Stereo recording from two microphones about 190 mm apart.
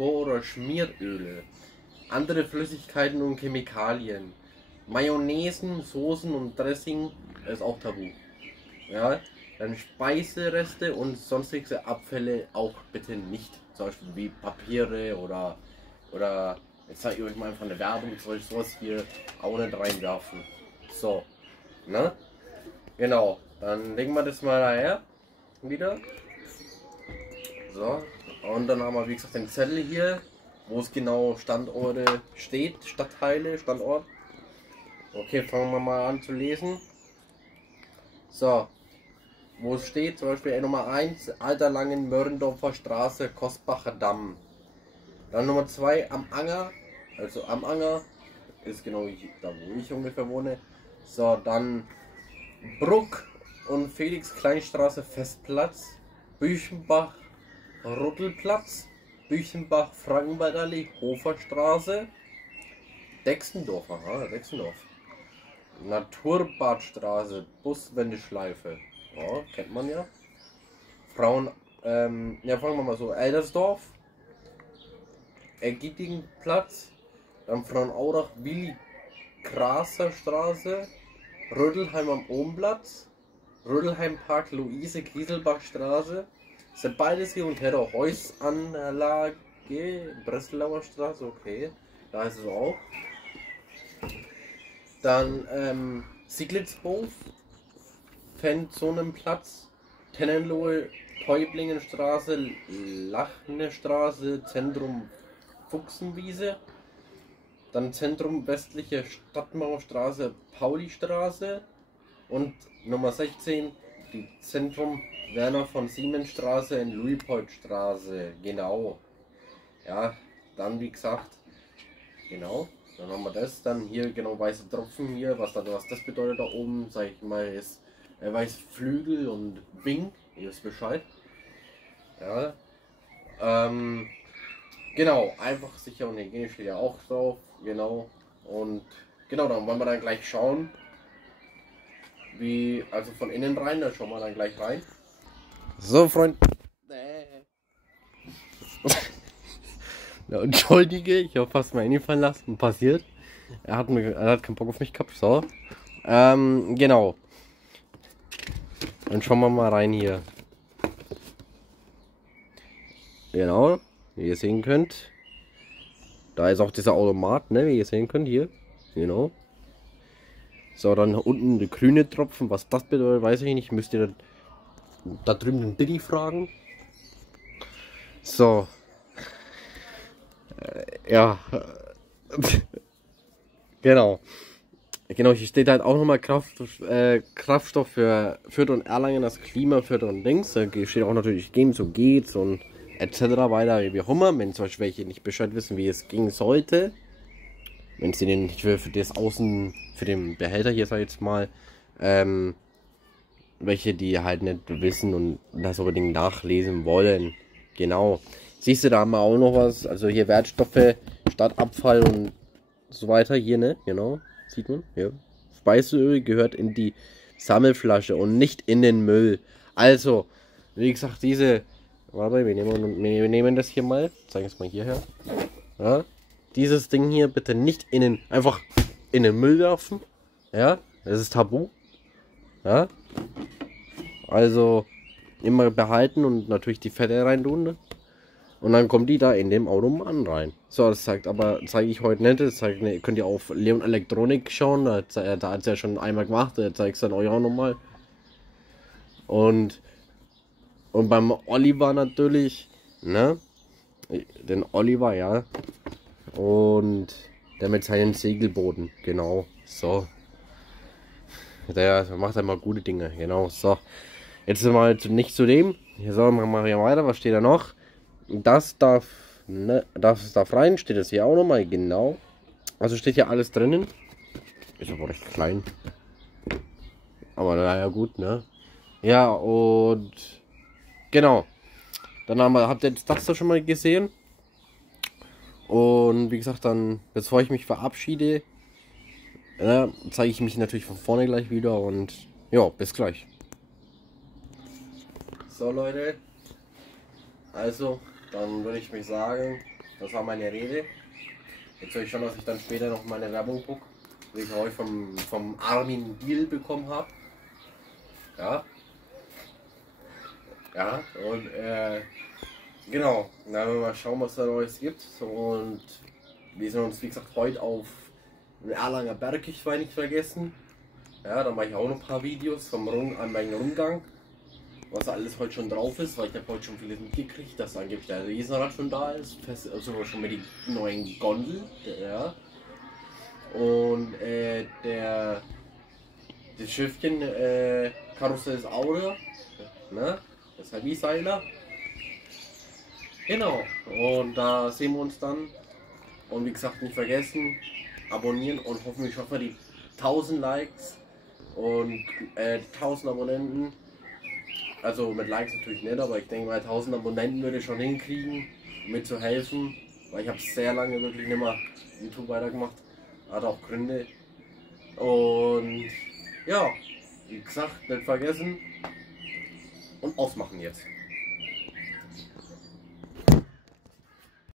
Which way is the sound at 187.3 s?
5° right (ahead or behind).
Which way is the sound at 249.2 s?
5° right (ahead or behind).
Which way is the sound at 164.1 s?
Centre (ahead or behind).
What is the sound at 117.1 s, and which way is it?
Speech, 5° right (ahead or behind).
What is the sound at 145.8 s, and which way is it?
Speech, centre (ahead or behind).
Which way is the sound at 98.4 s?
5° right (ahead or behind).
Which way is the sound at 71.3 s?
10° right (ahead or behind).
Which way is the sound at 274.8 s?
10° right (ahead or behind).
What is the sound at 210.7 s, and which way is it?
Speech, 5° right (ahead or behind).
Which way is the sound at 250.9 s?
10° right (ahead or behind).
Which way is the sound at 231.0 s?
10° left (ahead or behind).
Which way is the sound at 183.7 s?
Centre (ahead or behind).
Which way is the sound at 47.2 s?
Centre (ahead or behind).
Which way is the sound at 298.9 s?
15° right (ahead or behind).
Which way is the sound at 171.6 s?
Centre (ahead or behind).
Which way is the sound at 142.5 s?
5° right (ahead or behind).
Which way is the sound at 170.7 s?
Centre (ahead or behind).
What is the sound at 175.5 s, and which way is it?
Speech, 20° left (ahead or behind).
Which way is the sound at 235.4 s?
10° right (ahead or behind).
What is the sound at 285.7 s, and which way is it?
Speech, 5° left (ahead or behind).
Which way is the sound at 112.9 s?
Centre (ahead or behind).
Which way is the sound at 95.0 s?
5° right (ahead or behind).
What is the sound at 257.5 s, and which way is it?
Speech, 20° right (ahead or behind).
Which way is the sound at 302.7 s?
Centre (ahead or behind).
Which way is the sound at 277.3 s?
Centre (ahead or behind).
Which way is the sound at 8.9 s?
5° right (ahead or behind).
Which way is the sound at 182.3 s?
5° right (ahead or behind).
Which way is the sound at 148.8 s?
Centre (ahead or behind).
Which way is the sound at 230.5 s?
20° left (ahead or behind).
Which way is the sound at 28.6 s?
5° right (ahead or behind).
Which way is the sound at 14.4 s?
Centre (ahead or behind).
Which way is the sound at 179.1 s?
5° left (ahead or behind).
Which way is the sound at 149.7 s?
15° right (ahead or behind).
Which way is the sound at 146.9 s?
40° right (ahead or behind).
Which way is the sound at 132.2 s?
Centre (ahead or behind).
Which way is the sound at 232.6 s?
10° left (ahead or behind).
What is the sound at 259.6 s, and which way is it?
Speech, centre (ahead or behind).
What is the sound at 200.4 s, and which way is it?
Speech, 5° left (ahead or behind).